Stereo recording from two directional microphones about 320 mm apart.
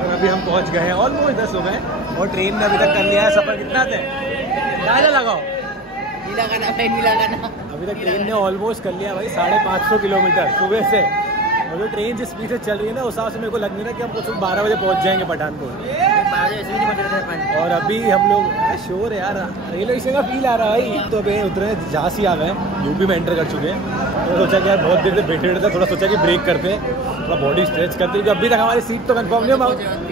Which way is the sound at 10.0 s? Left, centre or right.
Centre.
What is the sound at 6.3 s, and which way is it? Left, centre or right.
Speech, right.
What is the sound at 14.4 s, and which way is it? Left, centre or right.
Speech, centre.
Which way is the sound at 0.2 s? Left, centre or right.
Centre.